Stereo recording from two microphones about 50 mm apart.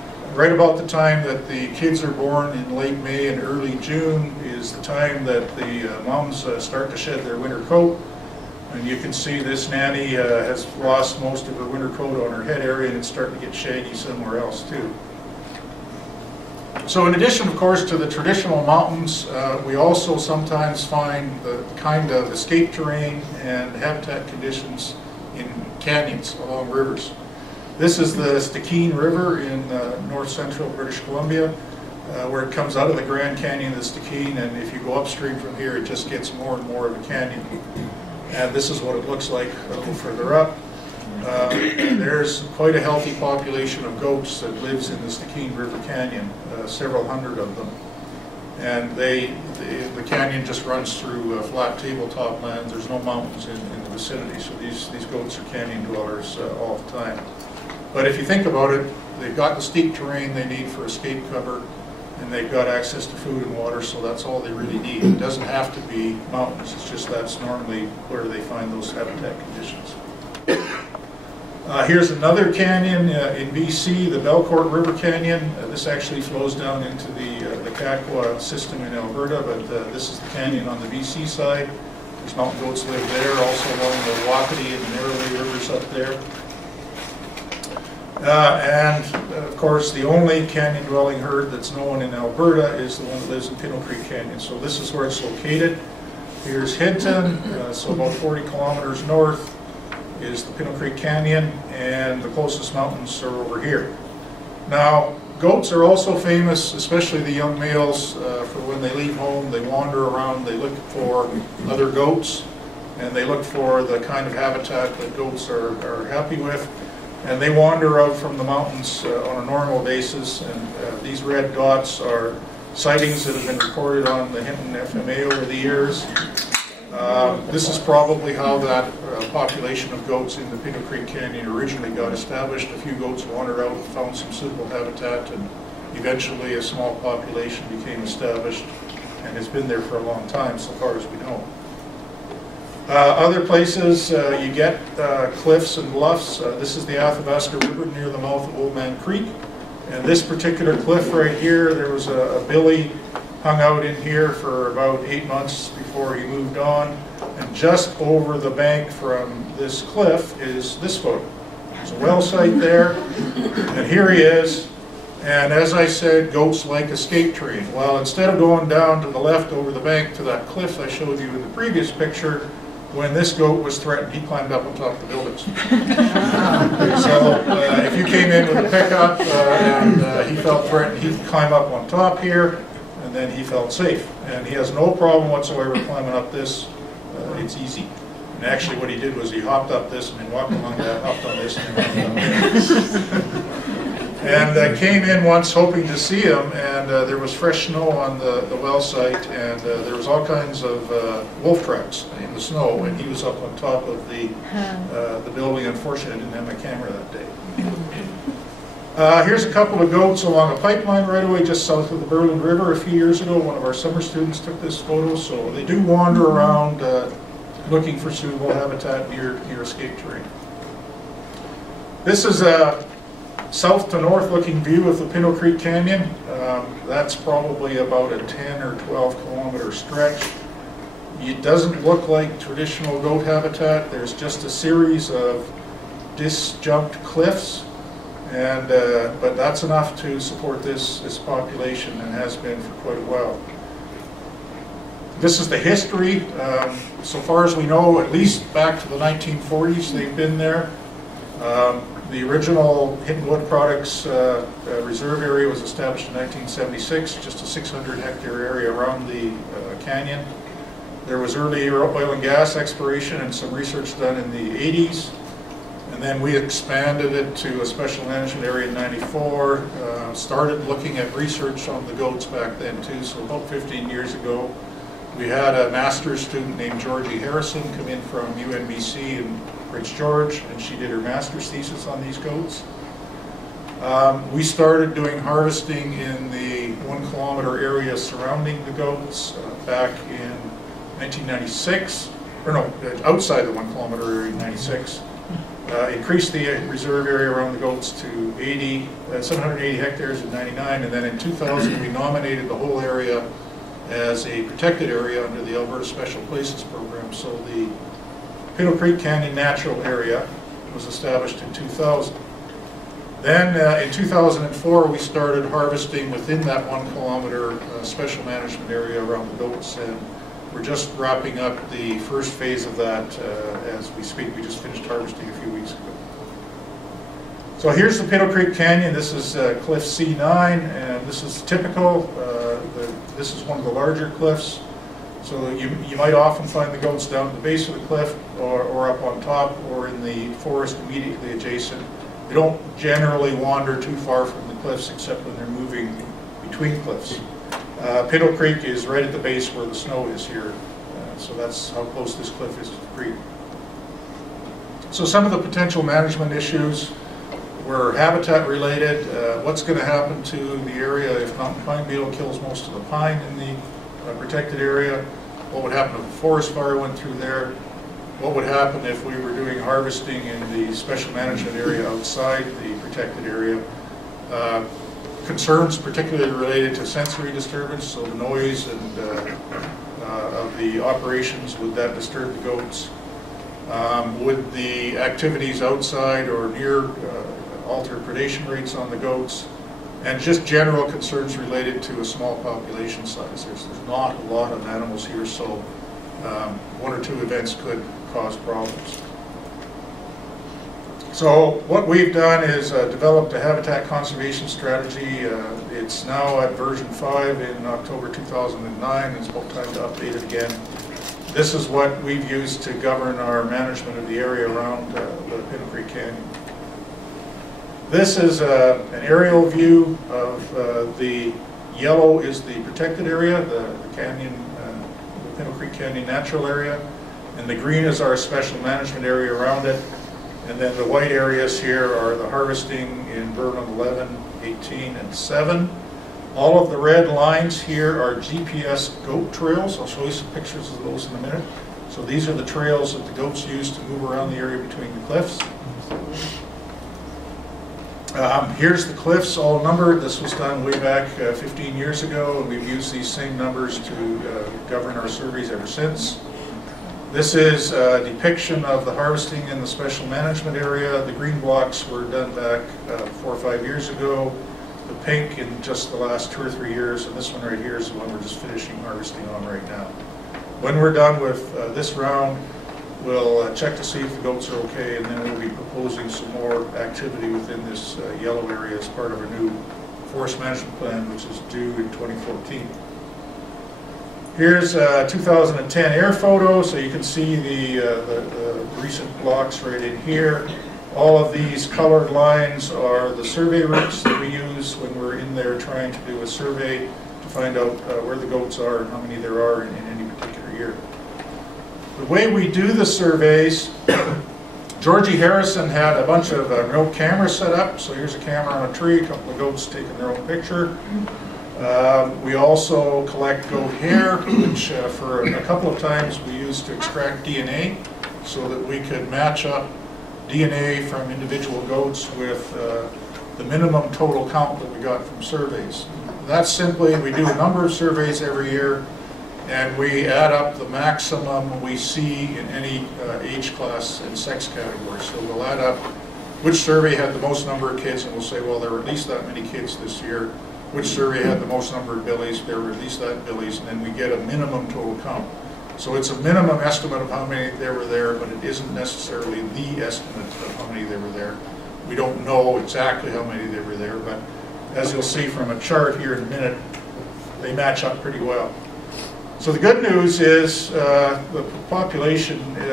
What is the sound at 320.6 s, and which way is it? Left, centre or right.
A man's voice, centre.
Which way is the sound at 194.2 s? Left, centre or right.
Centre.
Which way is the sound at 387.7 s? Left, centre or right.
Centre.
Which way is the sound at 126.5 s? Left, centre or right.
Left.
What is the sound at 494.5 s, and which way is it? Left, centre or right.
A man's voice, centre.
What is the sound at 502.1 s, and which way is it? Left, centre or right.
Speech, centre.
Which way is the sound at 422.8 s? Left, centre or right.
Centre.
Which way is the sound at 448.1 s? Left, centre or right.
Centre.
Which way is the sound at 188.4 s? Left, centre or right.
Centre.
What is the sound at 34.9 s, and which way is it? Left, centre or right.
Speech, centre.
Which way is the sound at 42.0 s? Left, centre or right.
Centre.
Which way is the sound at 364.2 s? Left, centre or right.
Centre.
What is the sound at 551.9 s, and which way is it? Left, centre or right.
A man's voice, centre.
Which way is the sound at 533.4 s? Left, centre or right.
Centre.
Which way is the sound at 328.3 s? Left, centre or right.
Centre.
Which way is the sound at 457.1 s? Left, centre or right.
Centre.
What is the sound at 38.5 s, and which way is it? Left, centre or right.
A man's voice, centre.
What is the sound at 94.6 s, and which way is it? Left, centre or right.
A man's voice, centre.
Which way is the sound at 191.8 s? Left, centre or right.
Left.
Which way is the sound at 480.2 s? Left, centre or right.
Centre.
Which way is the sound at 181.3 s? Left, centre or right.
Centre.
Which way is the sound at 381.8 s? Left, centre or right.
Centre.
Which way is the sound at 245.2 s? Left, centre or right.
Centre.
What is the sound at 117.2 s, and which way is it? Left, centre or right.
A man's voice, centre.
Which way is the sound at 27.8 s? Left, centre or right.
Centre.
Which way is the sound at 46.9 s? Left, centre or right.
Centre.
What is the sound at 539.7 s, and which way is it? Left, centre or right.
A man's voice, centre.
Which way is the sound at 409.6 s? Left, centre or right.
Centre.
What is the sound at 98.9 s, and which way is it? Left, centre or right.
A man's voice, centre.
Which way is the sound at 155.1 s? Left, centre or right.
Centre.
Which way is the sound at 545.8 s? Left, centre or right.
Centre.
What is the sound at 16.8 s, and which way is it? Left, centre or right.
Speech, centre.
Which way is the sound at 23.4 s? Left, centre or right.
Centre.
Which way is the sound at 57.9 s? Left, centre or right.
Centre.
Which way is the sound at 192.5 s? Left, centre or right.
Centre.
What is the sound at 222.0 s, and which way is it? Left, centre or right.
A man's voice, centre.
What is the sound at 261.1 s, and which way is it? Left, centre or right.
A man's voice, centre.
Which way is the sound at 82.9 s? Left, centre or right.
Left.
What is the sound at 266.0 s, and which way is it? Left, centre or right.
A man's voice, centre.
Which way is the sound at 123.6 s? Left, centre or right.
Left.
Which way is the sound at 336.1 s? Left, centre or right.
Centre.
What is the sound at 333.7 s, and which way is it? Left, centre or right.
Speech, centre.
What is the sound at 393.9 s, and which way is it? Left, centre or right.
A man's voice, centre.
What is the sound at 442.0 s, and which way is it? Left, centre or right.
A man's voice, centre.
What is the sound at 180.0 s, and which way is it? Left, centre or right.
Speech, centre.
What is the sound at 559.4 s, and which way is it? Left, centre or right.
A man's voice, centre.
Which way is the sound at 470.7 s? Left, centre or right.
Centre.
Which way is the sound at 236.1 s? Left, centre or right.
Centre.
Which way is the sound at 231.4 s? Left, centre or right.
Centre.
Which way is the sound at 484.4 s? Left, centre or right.
Centre.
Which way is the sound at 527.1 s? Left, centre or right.
Centre.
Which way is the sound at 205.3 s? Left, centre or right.
Centre.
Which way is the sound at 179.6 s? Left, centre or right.
Centre.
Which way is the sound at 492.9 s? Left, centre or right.
Centre.